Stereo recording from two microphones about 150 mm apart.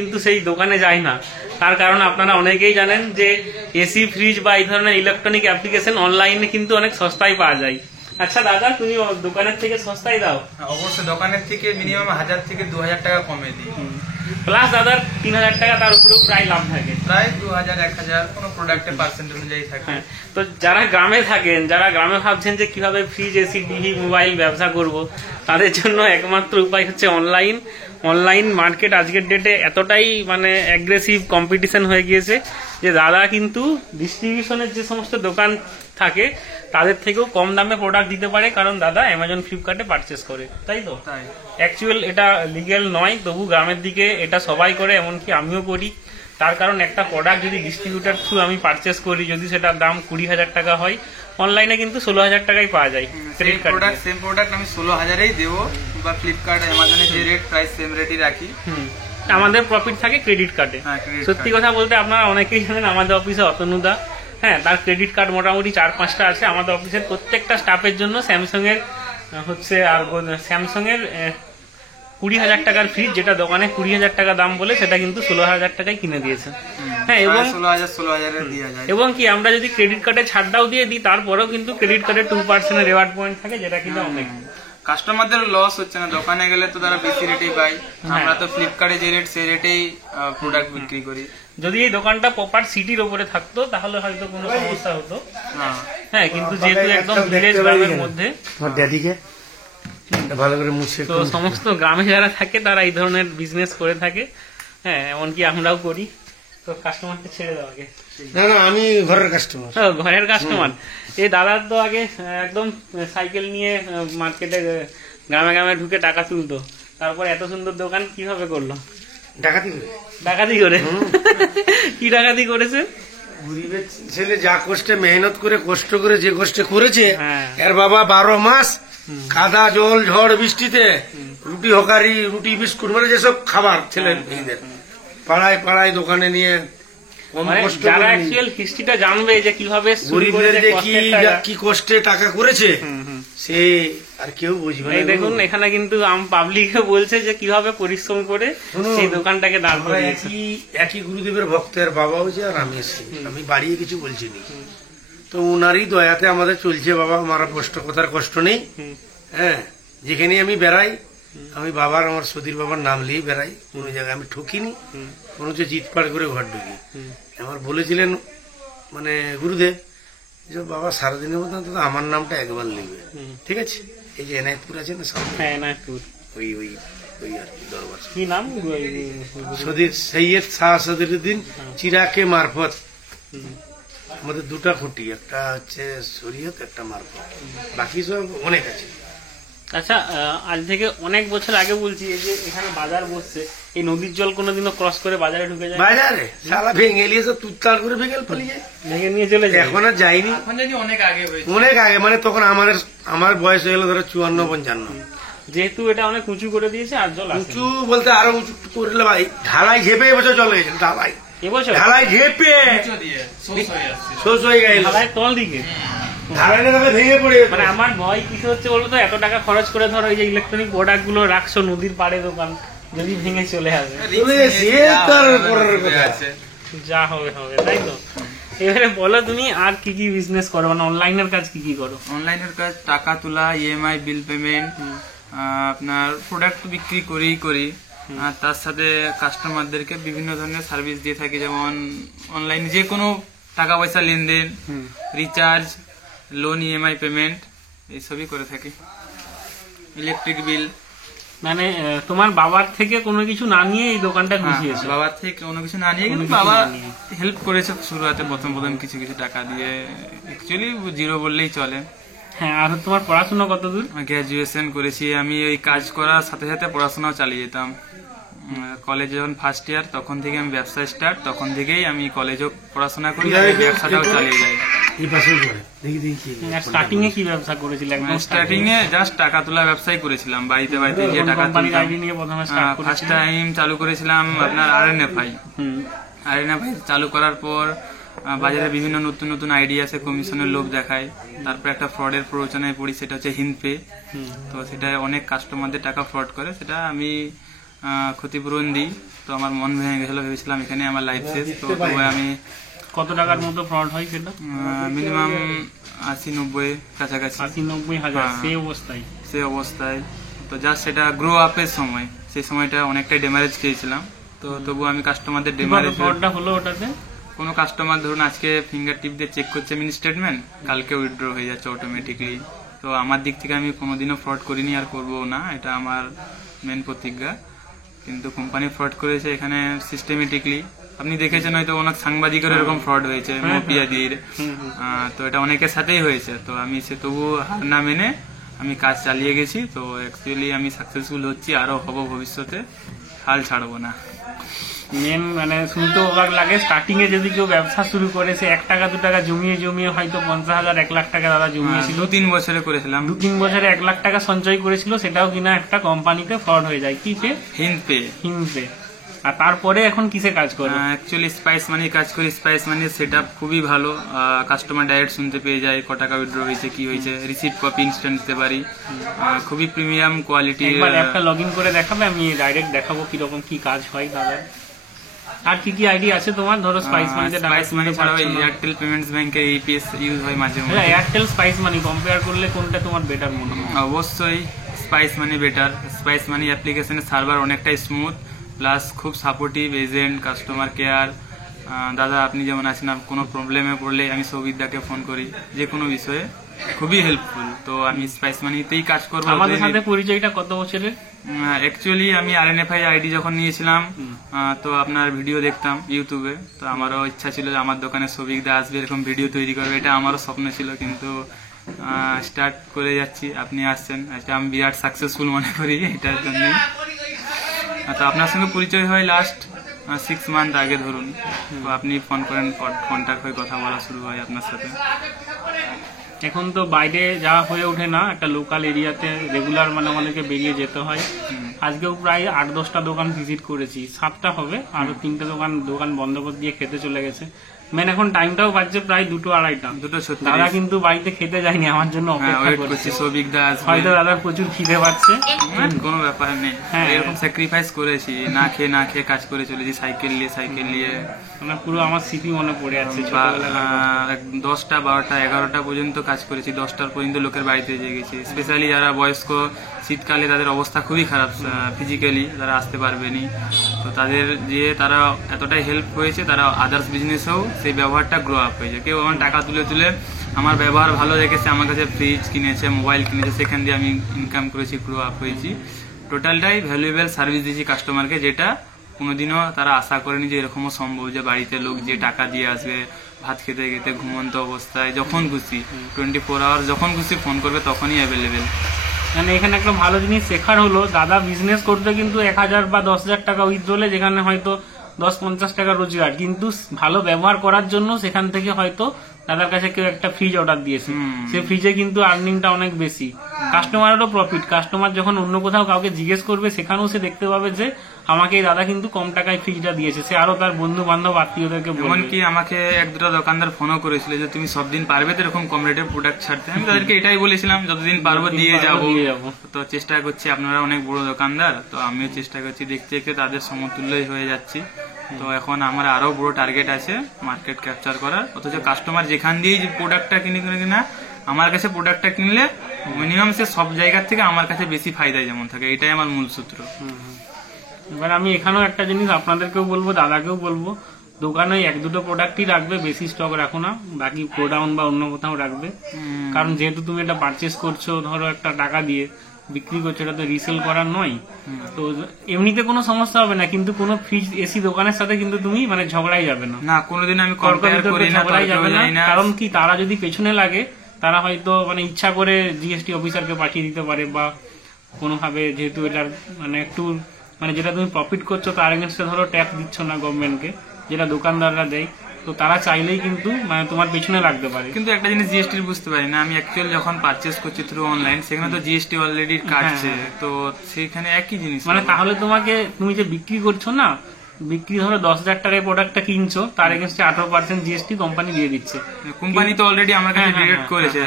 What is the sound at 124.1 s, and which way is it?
A man's voice, 20° left (ahead or behind).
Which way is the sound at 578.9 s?
20° left (ahead or behind).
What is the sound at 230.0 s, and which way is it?
Speech, 20° right (ahead or behind).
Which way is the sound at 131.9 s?
15° left (ahead or behind).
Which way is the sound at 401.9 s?
20° left (ahead or behind).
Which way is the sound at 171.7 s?
10° left (ahead or behind).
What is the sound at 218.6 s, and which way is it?
A man's voice, centre (ahead or behind).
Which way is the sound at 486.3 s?
20° right (ahead or behind).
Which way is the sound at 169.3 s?
10° left (ahead or behind).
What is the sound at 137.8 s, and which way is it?
Speech, 10° right (ahead or behind).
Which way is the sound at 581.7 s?
5° right (ahead or behind).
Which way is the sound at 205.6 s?
10° right (ahead or behind).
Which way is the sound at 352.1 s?
20° left (ahead or behind).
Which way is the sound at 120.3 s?
5° right (ahead or behind).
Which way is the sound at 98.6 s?
10° left (ahead or behind).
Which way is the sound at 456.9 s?
20° left (ahead or behind).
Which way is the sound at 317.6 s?
20° left (ahead or behind).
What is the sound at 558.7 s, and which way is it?
Speech, 20° left (ahead or behind).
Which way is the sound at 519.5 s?
20° left (ahead or behind).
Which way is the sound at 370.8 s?
10° right (ahead or behind).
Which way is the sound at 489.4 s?
10° right (ahead or behind).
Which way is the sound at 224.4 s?
10° left (ahead or behind).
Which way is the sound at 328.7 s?
15° left (ahead or behind).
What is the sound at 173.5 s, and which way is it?
A man's voice, 30° left (ahead or behind).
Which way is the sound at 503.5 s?
10° right (ahead or behind).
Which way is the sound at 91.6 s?
5° right (ahead or behind).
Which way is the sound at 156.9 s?
10° left (ahead or behind).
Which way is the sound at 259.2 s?
20° left (ahead or behind).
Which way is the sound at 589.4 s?
20° left (ahead or behind).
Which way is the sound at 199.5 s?
20° left (ahead or behind).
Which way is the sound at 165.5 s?
30° left (ahead or behind).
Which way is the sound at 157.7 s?
30° left (ahead or behind).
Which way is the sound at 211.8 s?
25° left (ahead or behind).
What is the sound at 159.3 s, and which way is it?
Speech, 30° left (ahead or behind).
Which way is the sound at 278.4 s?
20° left (ahead or behind).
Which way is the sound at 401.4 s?
20° left (ahead or behind).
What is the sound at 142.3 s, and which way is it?
A man's voice, 40° left (ahead or behind).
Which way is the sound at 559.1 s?
5° right (ahead or behind).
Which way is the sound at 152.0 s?
15° left (ahead or behind).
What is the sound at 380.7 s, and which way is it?
Speech, 10° right (ahead or behind).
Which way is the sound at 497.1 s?
10° right (ahead or behind).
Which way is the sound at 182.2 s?
10° left (ahead or behind).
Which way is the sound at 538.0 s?
10° right (ahead or behind).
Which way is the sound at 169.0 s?
30° left (ahead or behind).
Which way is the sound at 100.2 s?
Centre (ahead or behind).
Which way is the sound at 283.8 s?
20° left (ahead or behind).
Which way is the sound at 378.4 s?
20° left (ahead or behind).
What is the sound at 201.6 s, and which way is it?
A man's voice, 25° left (ahead or behind).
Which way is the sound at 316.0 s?
10° right (ahead or behind).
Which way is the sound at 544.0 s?
10° right (ahead or behind).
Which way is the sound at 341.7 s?
20° right (ahead or behind).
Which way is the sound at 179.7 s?
25° left (ahead or behind).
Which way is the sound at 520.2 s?
20° left (ahead or behind).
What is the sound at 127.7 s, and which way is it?
A man's voice, 35° left (ahead or behind).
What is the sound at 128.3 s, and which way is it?
A man's voice, 20° left (ahead or behind).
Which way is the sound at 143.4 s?
25° left (ahead or behind).